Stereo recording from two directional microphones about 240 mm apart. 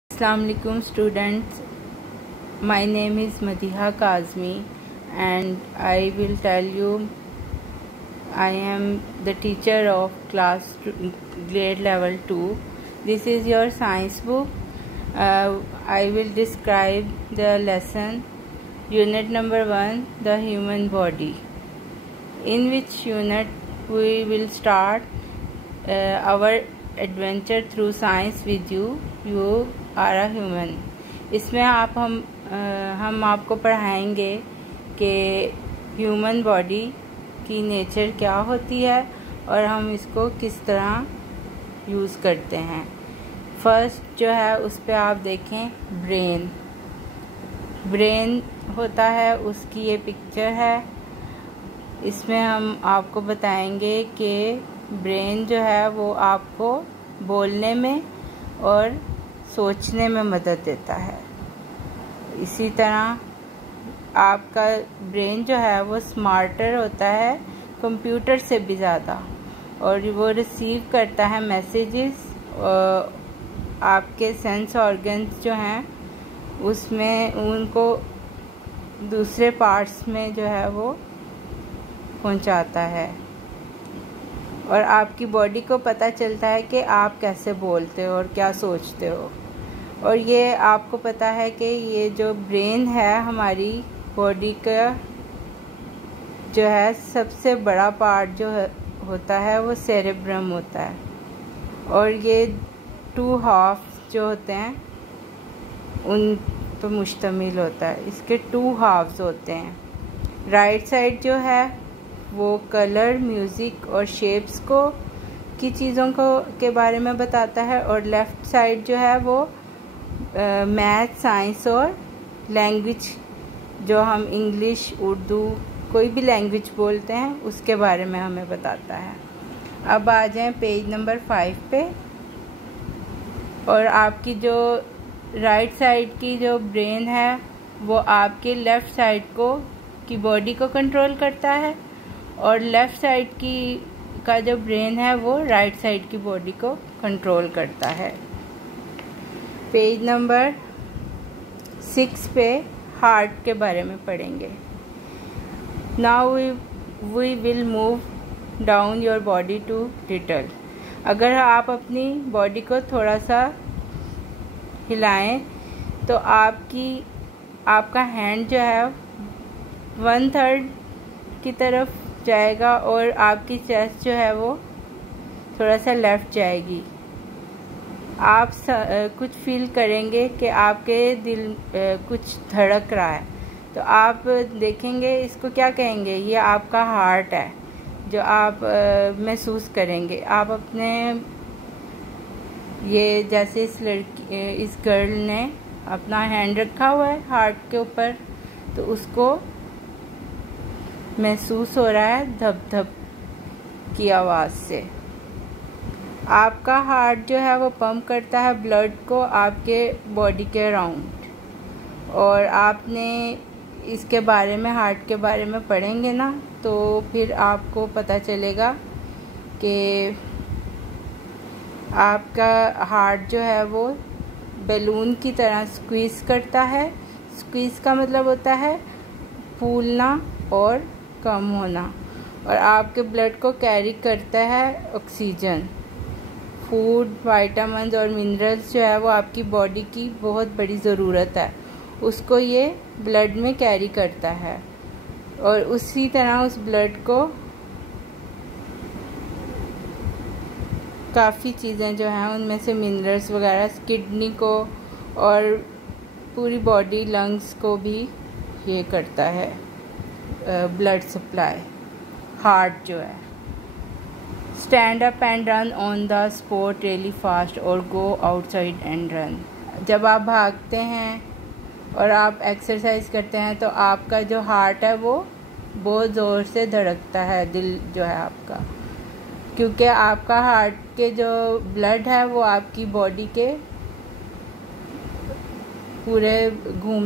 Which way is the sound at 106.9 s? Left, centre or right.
Centre.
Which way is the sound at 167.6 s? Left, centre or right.
Centre.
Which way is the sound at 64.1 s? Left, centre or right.
Centre.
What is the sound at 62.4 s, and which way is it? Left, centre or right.
A woman's voice, centre.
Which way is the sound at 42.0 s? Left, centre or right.
Centre.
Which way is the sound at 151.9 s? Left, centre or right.
Centre.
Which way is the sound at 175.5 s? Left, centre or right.
Centre.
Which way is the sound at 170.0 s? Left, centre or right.
Centre.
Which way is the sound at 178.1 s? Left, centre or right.
Centre.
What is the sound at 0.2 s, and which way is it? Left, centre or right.
A woman's voice, centre.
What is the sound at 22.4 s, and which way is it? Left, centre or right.
A woman's voice, centre.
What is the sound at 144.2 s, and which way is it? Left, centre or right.
A woman's voice, centre.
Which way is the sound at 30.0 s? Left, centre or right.
Centre.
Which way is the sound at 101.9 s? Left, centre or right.
Centre.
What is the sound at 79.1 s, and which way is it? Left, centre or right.
A woman's voice, centre.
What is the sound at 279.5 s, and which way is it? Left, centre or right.
A woman's voice, centre.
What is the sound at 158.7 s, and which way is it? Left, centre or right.
A woman's voice, centre.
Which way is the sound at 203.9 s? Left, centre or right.
Centre.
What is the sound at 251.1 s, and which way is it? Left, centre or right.
A woman's voice, centre.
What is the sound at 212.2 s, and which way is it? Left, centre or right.
Speech, centre.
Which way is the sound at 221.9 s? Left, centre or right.
Centre.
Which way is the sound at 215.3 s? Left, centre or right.
Centre.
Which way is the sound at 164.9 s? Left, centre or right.
Centre.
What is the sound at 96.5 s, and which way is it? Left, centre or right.
A woman's voice, centre.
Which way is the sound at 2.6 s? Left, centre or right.
Centre.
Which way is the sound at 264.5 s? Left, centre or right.
Centre.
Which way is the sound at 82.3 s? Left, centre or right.
Centre.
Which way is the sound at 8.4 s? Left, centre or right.
Centre.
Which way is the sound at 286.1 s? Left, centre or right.
Centre.